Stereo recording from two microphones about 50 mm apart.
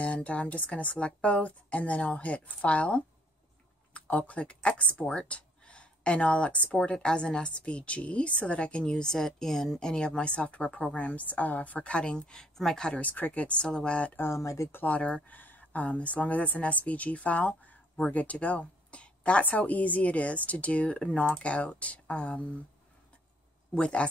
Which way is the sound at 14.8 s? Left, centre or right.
Left.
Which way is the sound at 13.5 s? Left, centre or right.
Centre.